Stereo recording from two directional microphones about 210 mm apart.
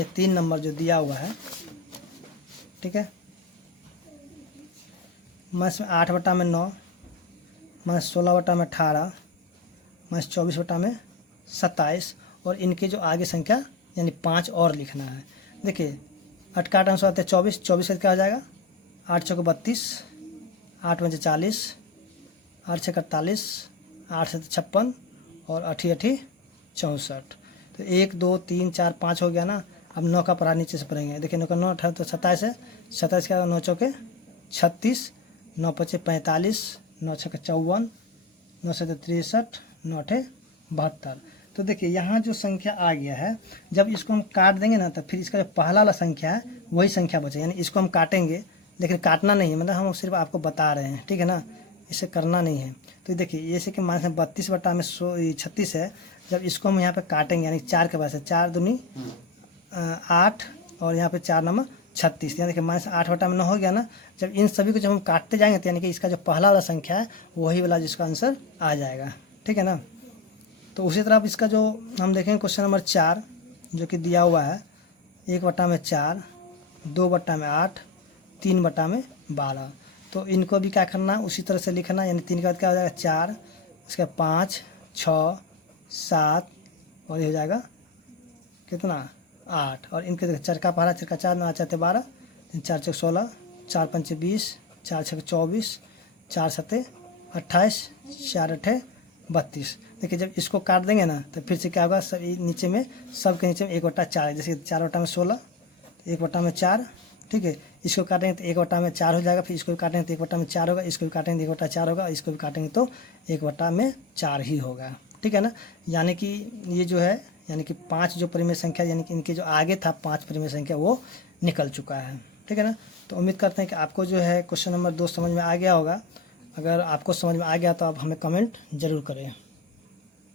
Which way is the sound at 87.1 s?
50° left (ahead or behind).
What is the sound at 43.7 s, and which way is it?
Speech, 50° left (ahead or behind).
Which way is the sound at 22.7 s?
50° left (ahead or behind).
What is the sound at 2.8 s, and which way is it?
Speech, 50° left (ahead or behind).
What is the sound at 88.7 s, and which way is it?
Speech, 50° left (ahead or behind).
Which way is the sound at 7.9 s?
55° left (ahead or behind).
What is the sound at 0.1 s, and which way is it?
Speech, 45° left (ahead or behind).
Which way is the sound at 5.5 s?
50° left (ahead or behind).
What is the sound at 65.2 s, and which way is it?
Speech, 45° left (ahead or behind).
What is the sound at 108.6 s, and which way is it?
Speech, 45° left (ahead or behind).